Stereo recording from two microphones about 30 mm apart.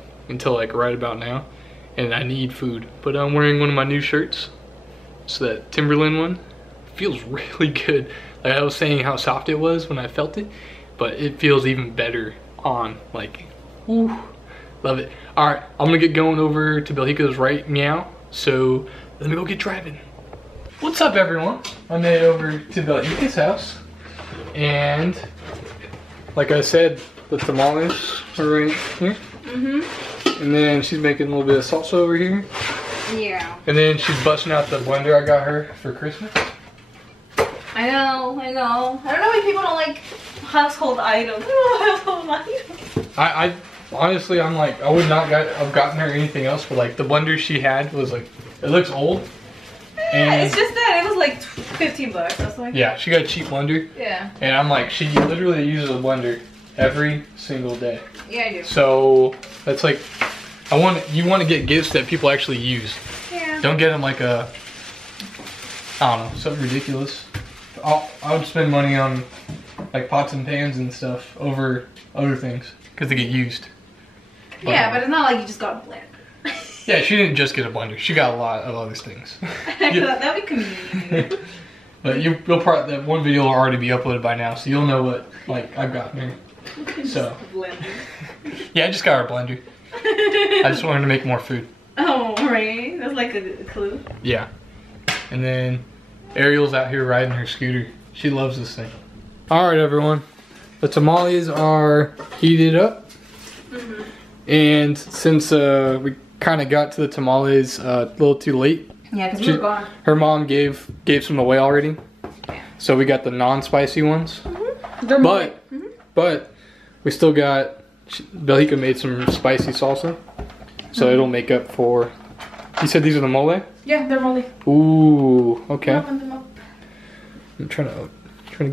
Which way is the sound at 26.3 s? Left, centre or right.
Left.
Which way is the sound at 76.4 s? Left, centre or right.
Centre.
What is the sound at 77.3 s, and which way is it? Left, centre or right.
Speech, centre.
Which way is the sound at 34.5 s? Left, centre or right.
Centre.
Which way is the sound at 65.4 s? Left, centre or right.
Centre.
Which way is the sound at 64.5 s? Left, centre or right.
Centre.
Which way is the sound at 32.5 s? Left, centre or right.
Left.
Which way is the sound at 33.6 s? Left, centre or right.
Left.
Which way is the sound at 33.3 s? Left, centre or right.
Centre.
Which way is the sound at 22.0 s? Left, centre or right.
Centre.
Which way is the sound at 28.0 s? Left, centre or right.
Left.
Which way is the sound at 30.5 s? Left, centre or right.
Left.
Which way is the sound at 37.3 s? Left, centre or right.
Centre.